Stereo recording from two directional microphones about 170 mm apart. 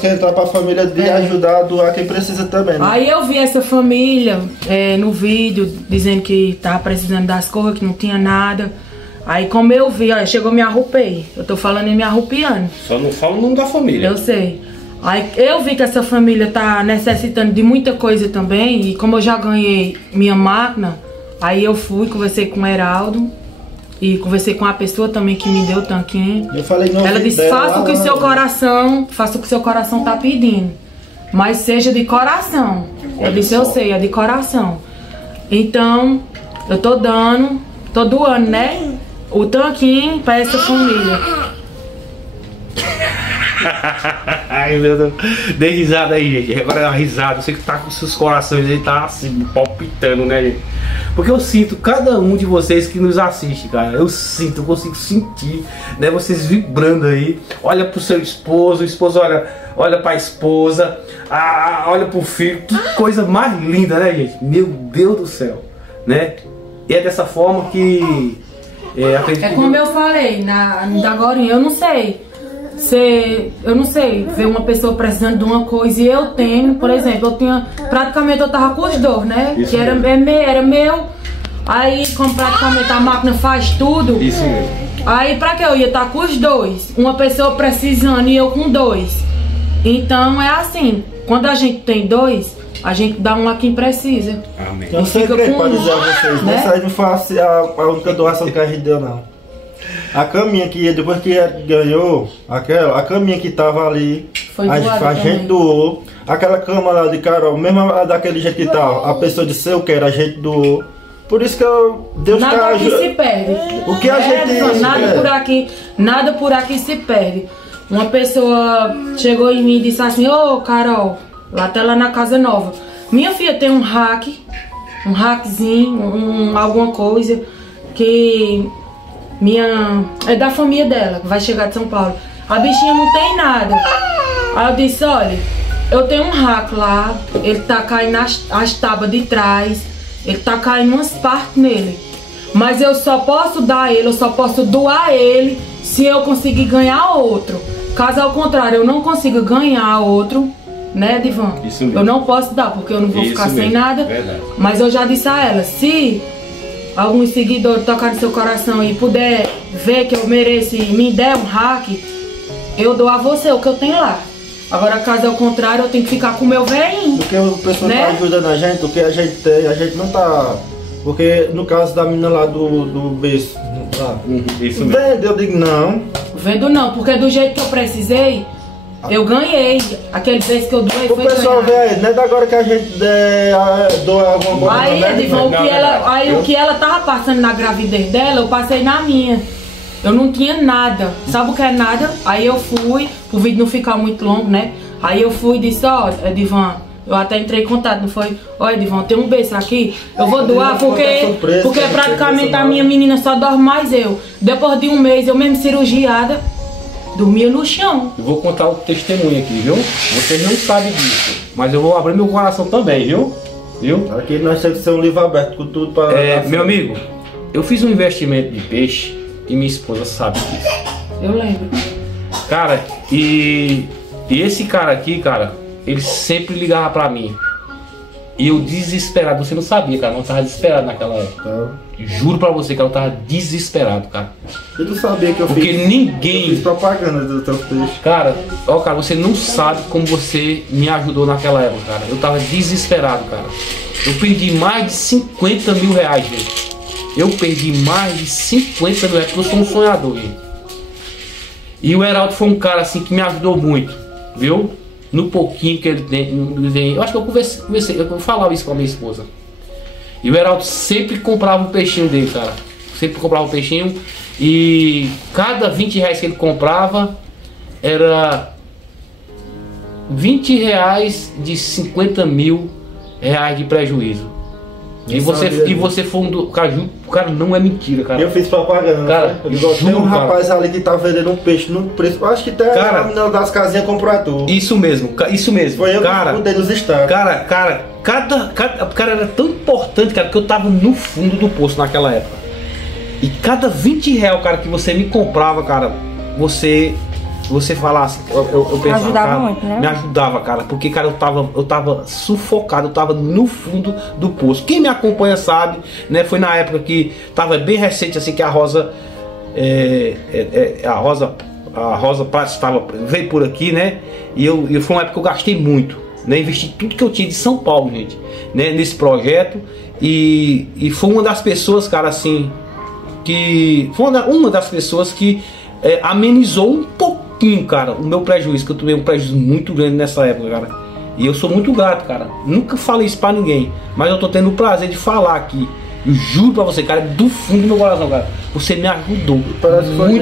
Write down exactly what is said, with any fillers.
entrar pra família de é. ajudar a doar quem precisa também, né? Aí eu vi essa família é, no vídeo dizendo que tava precisando das coisas, que não tinha nada. Aí como eu vi, ó, chegou, me arrupei. Eu tô falando em me arrupiando. Só não fala o nome da família. Eu sei. Aí eu vi que essa família tá necessitando de muita coisa também. E como eu já ganhei minha máquina, aí eu fui, conversei com o Heraldo. E conversei com a pessoa também que me deu o tanquinho. Eu falei, não, ela disse, faça o que o seu coração, faça o que o seu coração tá pedindo. Mas seja de coração. Eu disse, eu sei, é de coração. Então, eu tô dando, tô doando, né? O tanquinho pra essa família. Ai, meu Deus. Dê risada aí, gente. Agora é uma risada. Eu sei que tá com seus corações aí, tá assim, palpitando, né, gente? Porque eu sinto cada um de vocês que nos assiste, cara. Eu sinto, eu consigo sentir, né? Vocês vibrando aí. Olha pro seu esposo, o esposo olha, olha pra esposa, ah, olha pro filho. Que coisa mais linda, né, gente? Meu Deus do céu, né? E é dessa forma que... É, é como eu falei, na, na agora eu não sei. Se, eu não sei, ver uma pessoa precisando de uma coisa e eu tenho, por exemplo, eu tinha, praticamente eu tava com os dois, né? Isso que era, é meu, era meu, aí como praticamente a máquina faz tudo. Isso mesmo. Aí pra que eu ia estar com os dois? Uma pessoa precisando e eu com dois. Então é assim, quando a gente tem dois, a gente dá um a quem precisa. Amém. Eu sei que pode dizer a vocês, né? Não foi a, a única doação que a gente deu, não. A caminha que depois que ganhou, aquela, a caminha que tava ali, foi a, a gente doou. Aquela cama lá de Carol, mesmo daquele jeito que tava, a pessoa disse eu quero, a gente doou. Por isso que eu, Deus nada tá aqui se perde. O que a é, gente nada se por aqui, nada por aqui se perde. Uma pessoa chegou em mim e disse assim, ô oh, Carol, lá até lá na Casa Nova, minha filha tem um hack, um hackzinho, um, alguma coisa que minha é da família dela, vai chegar de São Paulo. A bichinha não tem nada. Aí eu disse, olha, eu tenho um hack lá, ele tá caindo as, as tábuas de trás, ele tá caindo umas partes nele. Mas eu só posso dar ele, eu só posso doar ele se eu conseguir ganhar outro. Caso ao contrário, eu não consigo ganhar outro, né, Divan? Isso mesmo. Eu não posso dar, porque eu não vou Isso ficar mesmo. sem nada. Verdade. Mas eu já disse a ela, se algum seguidor tocar no seu coração e puder ver que eu mereço e me der um hack, eu dou a você o que eu tenho lá. Agora, caso ao contrário, eu tenho que ficar com o meu velhinho. Porque o pessoal né? tá ajudando a gente, o que a gente tem, a gente não tá... Porque no caso da menina lá do, do berço, tá? Isso mesmo. Vende, eu digo não. Vendo não, porque do jeito que eu precisei, Eu ganhei. Aquele preço que eu doei foi. O pessoal vê aí, não é da agora que a gente é, doa alguma coisa. Aí, Edivão, o que ela, aí eu... o que ela tava passando na gravidez dela, eu passei na minha. Eu não tinha nada. Sabe o que é nada? Aí eu fui, pro vídeo não ficar muito longo, né? Aí eu fui e disse, ó, oh, Edivão, eu até entrei em contato, não foi? Ó, Edivão, tem um beijo aqui, eu vou doar porque, porque praticamente a minha menina só dorme mais eu. Depois de um mês, eu mesmo cirurgiada, dormia no chão. Eu vou contar o testemunho aqui, viu? Vocês não sabem disso, mas eu vou abrir meu coração também, viu? Viu? Aqui nós temos que ser um livro aberto com tudo para... É, meu amigo, eu fiz um investimento de peixe e minha esposa sabe disso. Eu lembro. Cara, e, e esse cara aqui, cara, ele sempre ligava pra mim. E eu desesperado, você não sabia, cara, não tava desesperado naquela época. Juro pra você que eu tava desesperado, cara. Eu não sabia que eu Porque fiz. Porque ninguém. Eu fiz propaganda do teu peixe. Cara, ó, cara, você não sabe como você me ajudou naquela época, cara. Eu tava desesperado, cara. Eu perdi mais de cinquenta mil reais, gente. Eu perdi mais de cinquenta mil reais, porque eu sou um sonhador, gente. E o Heraldo foi um cara assim que me ajudou muito, viu? No pouquinho que ele tem, eu acho que eu conversei, conversei eu falava isso com a minha esposa. E o Heraldo sempre comprava um peixinho dele, cara. Sempre comprava um peixinho. E cada vinte reais que ele comprava era vinte reais de cinquenta mil reais de prejuízo. E você, e você foi um do... Cara, o cara não é mentira, cara. Eu fiz propaganda, cara. Eu digo, tem um rapaz ali que tá vendendo um peixe no preço. Eu acho que até cara, a menina das casinhas comprou a tua. Isso mesmo, isso mesmo. Foi eu cara, que mudei nos estados. Cara, cara, cada, cada... Cara, era tão importante, cara, que eu tava no fundo do poço naquela época. E cada vinte reais, cara, que você me comprava, cara, você... Você falasse, eu, eu, eu pensava, ajudava cara, muito, né? Me ajudava, cara, porque, cara, eu tava, eu tava sufocado, eu tava no fundo do poço. Quem me acompanha sabe, né? Foi na época que tava bem recente, assim, que a Rosa, é, é, é, a Rosa, a Rosa Prata estava, veio por aqui, né? E eu, eu, foi uma época que eu gastei muito, né? Investi tudo que eu tinha de São Paulo, gente, né? Nesse projeto. E, e foi uma das pessoas, cara, assim, que... Foi uma, uma das pessoas que é, amenizou um pouco, cara, o meu prejuízo, que eu tomei um prejuízo muito grande nessa época, cara. E eu sou muito grato, cara. Nunca falei isso pra ninguém, mas eu tô tendo o prazer de falar aqui. Eu juro pra você, cara, do fundo do meu coração, cara. Você me ajudou. Parece muito.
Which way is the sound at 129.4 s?
10° right (ahead or behind).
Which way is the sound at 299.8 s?
25° left (ahead or behind).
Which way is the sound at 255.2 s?
20° left (ahead or behind).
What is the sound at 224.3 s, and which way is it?
Speech, 15° left (ahead or behind).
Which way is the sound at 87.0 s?
5° left (ahead or behind).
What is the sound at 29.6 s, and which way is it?
A woman's voice, 10° right (ahead or behind).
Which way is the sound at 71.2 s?
10° right (ahead or behind).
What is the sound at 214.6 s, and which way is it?
Speech, 10° right (ahead or behind).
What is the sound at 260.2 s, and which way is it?
Speech, 20° left (ahead or behind).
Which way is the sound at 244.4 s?
20° left (ahead or behind).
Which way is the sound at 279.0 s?
25° left (ahead or behind).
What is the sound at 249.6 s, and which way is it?
Speech, 20° left (ahead or behind).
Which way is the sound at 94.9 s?
45° left (ahead or behind).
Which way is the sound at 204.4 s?
5° right (ahead or behind).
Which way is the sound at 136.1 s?
5° right (ahead or behind).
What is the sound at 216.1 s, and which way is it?
Speech, 15° left (ahead or behind).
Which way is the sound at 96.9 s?
10° left (ahead or behind).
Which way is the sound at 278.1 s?
15° right (ahead or behind).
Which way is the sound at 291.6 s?
25° left (ahead or behind).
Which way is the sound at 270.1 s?
20° left (ahead or behind).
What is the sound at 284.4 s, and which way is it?
Speech, 25° left (ahead or behind).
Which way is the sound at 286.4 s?
Centre (ahead or behind).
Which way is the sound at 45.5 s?
5° left (ahead or behind).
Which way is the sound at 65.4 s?
5° left (ahead or behind).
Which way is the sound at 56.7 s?
5° left (ahead or behind).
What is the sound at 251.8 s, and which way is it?
Speech, 15° left (ahead or behind).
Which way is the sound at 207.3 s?
5° right (ahead or behind).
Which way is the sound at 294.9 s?
20° left (ahead or behind).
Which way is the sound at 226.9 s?
15° left (ahead or behind).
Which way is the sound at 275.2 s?
20° left (ahead or behind).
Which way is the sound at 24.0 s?
Centre (ahead or behind).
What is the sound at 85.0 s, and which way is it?
Speech, 5° left (ahead or behind).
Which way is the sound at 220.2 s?
10° left (ahead or behind).